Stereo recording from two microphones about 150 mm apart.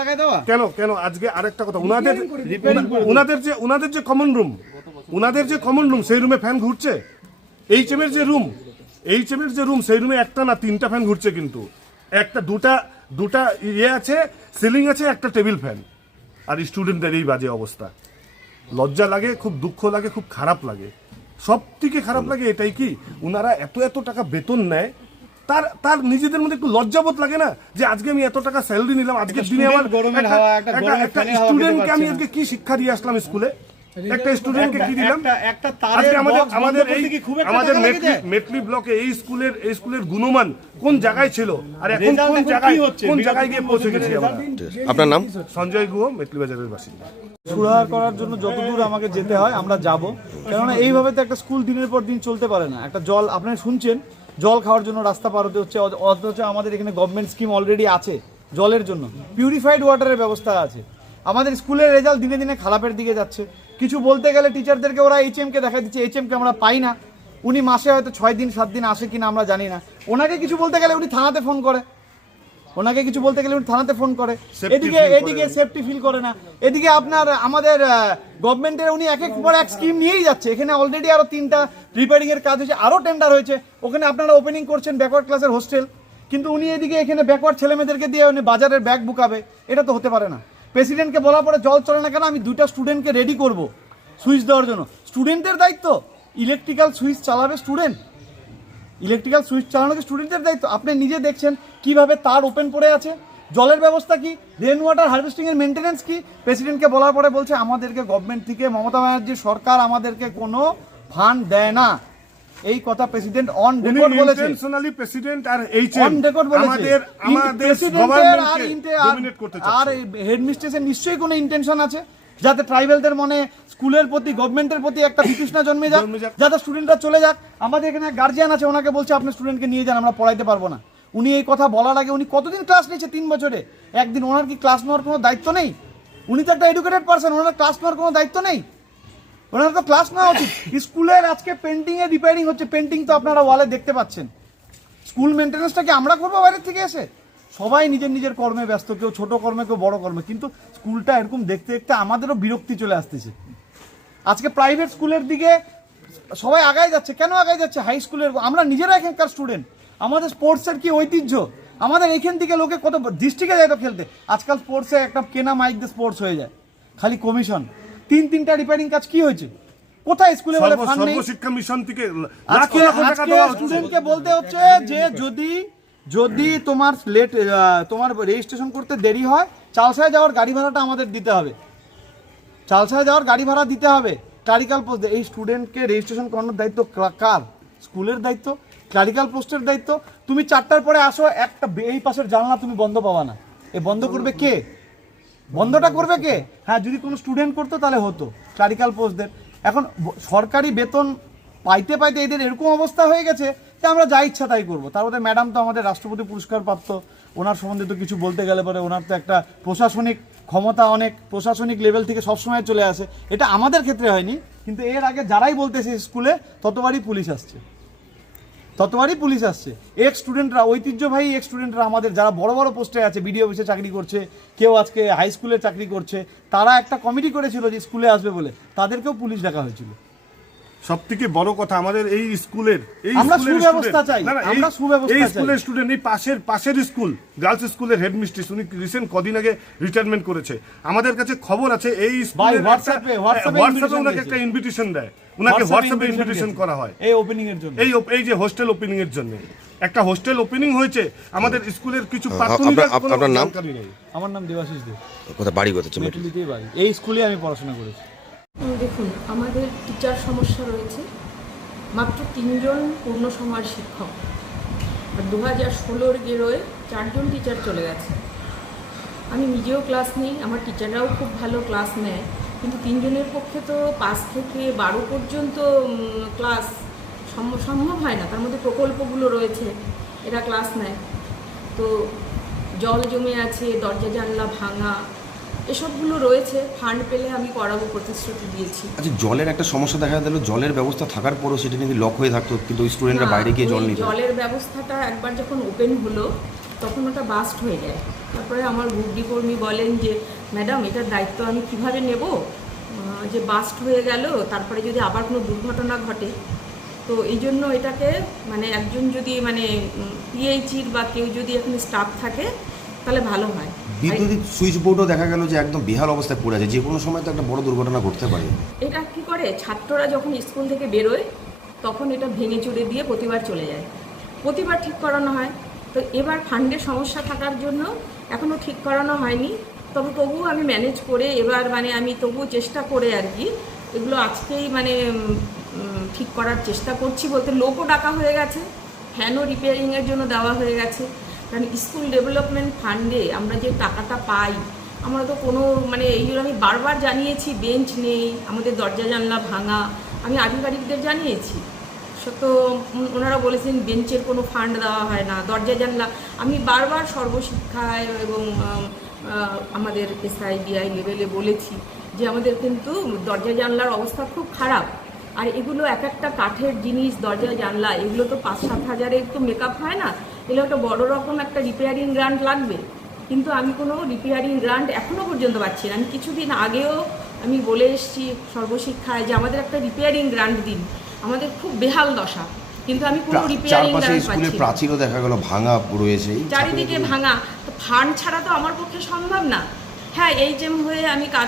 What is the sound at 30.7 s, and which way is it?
A man's voice, 20° right (ahead or behind).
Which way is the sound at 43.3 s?
15° right (ahead or behind).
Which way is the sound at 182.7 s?
35° right (ahead or behind).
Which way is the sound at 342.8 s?
10° right (ahead or behind).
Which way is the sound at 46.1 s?
20° right (ahead or behind).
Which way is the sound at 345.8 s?
10° right (ahead or behind).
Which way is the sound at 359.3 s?
5° right (ahead or behind).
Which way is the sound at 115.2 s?
15° left (ahead or behind).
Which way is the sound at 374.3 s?
5° right (ahead or behind).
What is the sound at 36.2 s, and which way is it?
A man's voice, 15° right (ahead or behind).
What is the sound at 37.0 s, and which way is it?
Speech, 60° right (ahead or behind).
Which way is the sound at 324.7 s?
5° right (ahead or behind).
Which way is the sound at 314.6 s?
15° right (ahead or behind).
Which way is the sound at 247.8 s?
5° right (ahead or behind).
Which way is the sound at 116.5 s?
15° left (ahead or behind).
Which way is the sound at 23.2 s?
20° right (ahead or behind).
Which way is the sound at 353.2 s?
10° right (ahead or behind).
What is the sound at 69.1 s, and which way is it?
Speech, 25° right (ahead or behind).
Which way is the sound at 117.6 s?
30° right (ahead or behind).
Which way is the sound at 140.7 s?
25° right (ahead or behind).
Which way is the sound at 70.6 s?
25° right (ahead or behind).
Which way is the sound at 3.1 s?
20° right (ahead or behind).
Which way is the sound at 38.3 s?
5° right (ahead or behind).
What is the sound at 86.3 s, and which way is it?
Speech, 10° right (ahead or behind).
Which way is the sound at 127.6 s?
15° right (ahead or behind).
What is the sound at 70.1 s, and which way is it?
A man's voice, 10° right (ahead or behind).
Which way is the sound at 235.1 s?
15° left (ahead or behind).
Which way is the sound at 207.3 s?
25° right (ahead or behind).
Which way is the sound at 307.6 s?
10° right (ahead or behind).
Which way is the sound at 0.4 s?
20° right (ahead or behind).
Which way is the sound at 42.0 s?
65° right (ahead or behind).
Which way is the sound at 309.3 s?
5° right (ahead or behind).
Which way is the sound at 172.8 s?
35° right (ahead or behind).